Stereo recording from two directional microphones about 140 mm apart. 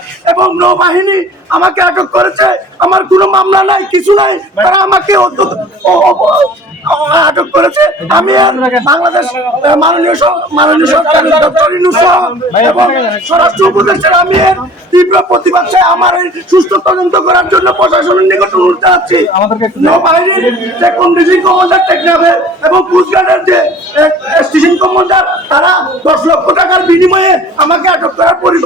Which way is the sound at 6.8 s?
25° right (ahead or behind).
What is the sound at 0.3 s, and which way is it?
A man's voice, 20° right (ahead or behind).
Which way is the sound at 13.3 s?
30° right (ahead or behind).